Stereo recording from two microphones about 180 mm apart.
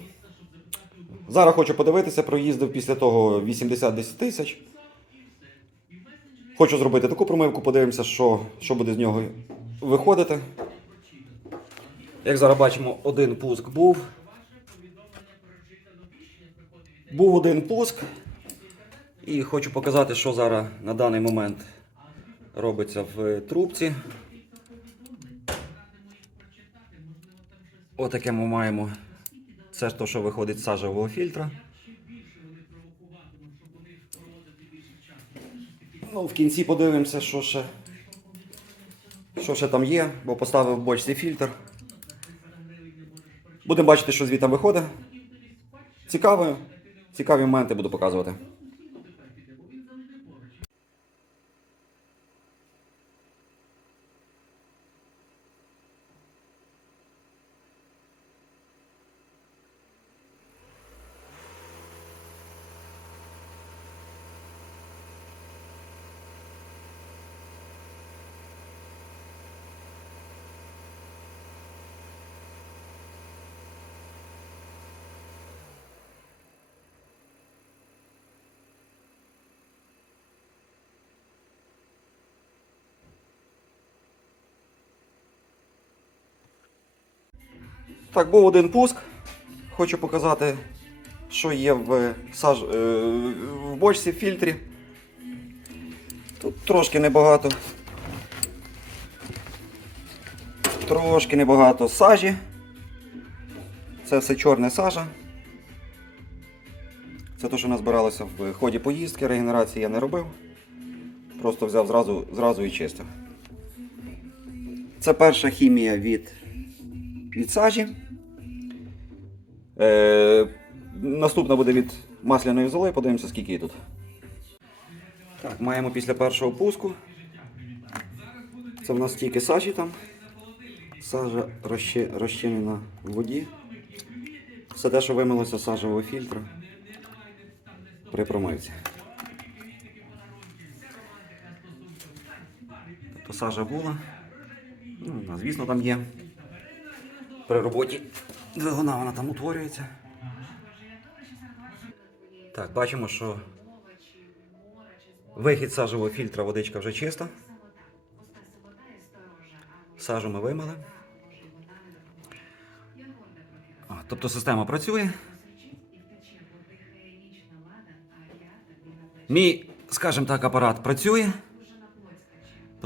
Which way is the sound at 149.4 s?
5° left (ahead or behind).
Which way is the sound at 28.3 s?
15° right (ahead or behind).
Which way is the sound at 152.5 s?
10° right (ahead or behind).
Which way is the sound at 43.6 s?
15° right (ahead or behind).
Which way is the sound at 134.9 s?
15° right (ahead or behind).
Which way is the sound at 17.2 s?
20° right (ahead or behind).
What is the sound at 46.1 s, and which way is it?
A man's voice, 25° right (ahead or behind).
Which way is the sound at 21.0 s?
15° right (ahead or behind).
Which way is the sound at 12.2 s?
30° right (ahead or behind).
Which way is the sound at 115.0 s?
Centre (ahead or behind).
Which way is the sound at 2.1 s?
30° right (ahead or behind).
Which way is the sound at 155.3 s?
15° right (ahead or behind).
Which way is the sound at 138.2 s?
20° right (ahead or behind).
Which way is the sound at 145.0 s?
20° right (ahead or behind).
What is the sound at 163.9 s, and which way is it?
Speech, 5° right (ahead or behind).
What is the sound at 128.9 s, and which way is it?
A man's voice, 15° right (ahead or behind).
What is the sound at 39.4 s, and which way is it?
Speech, 15° right (ahead or behind).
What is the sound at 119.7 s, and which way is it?
A man's voice, 15° right (ahead or behind).